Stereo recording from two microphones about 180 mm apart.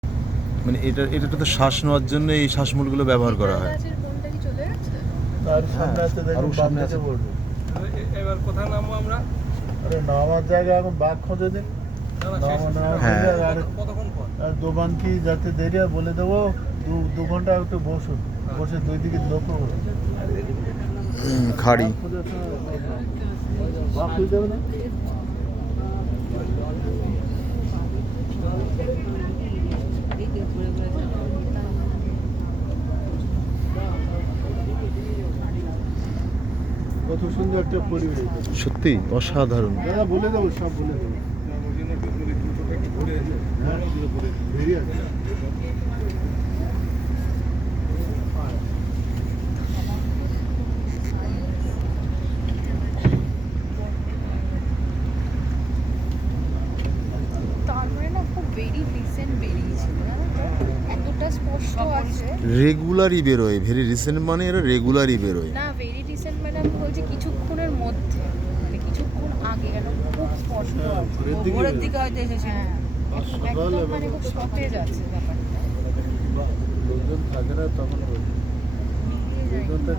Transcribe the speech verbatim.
মানে এটা এটা তো শ্বাস নেওয়ার জন্য এই শ্বাসমূলগুলো ব্যবহার করা হয়। তার সামনে আছে দেখুন সামনে আছে বলবো এবার কোথায় নামবো আমরা? আরে নামার জায়গা এখন বাঘ খুঁজে দিন। হ্যাঁ কতক্ষণ পর দোকান কি যাতে দেরি হয় বলে দেবো, দু দু ঘন্টা একটু বসুন, বসে দুই দিকে লক্ষ্য করুন। খাড়ি বাঘ খুঁজে দেবে না? কত সুন্দর একটা পরিবেশ, সত্যি অসাধারণ। দাদা বলে দেবো, সব বলে দেবো। রেগুলারই বেরোয়, ভেরি রিসেন্ট মানে এরা রেগুলারই বেরোয় না। ভেরি রিসেন্ট মানে আমি বলছি কিছুক্ষণের মধ্যে, মানে কিছুক্ষণ আগে কেন খুব স্পষ্ট ভোরের দিকে হয়তো এসেছে, একদম মানে খুব সতেজ আছে ব্যাপারটা। লোকজন থাকে না তখন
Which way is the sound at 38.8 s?
10° right (ahead or behind).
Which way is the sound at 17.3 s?
40° right (ahead or behind).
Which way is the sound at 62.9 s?
20° right (ahead or behind).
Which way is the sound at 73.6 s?
35° right (ahead or behind).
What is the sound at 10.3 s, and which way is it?
Speech, 45° right (ahead or behind).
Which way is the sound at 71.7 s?
60° right (ahead or behind).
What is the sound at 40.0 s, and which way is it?
Speech, 50° right (ahead or behind).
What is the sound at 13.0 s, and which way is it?
Speech, 25° left (ahead or behind).